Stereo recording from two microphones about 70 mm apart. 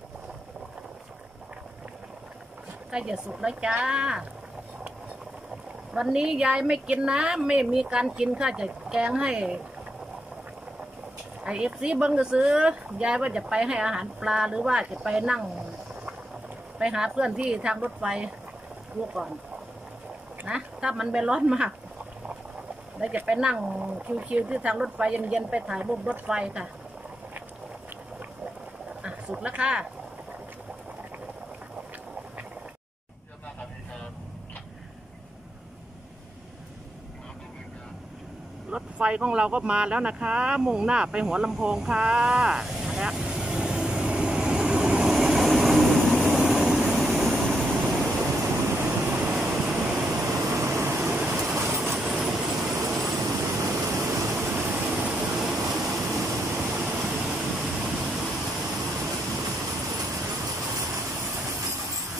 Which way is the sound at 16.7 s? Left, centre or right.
Centre.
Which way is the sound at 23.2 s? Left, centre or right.
Centre.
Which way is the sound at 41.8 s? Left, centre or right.
Centre.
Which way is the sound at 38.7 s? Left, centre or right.
Centre.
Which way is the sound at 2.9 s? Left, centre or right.
Centre.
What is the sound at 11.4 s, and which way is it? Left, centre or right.
Speech, centre.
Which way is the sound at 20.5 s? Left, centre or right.
Right.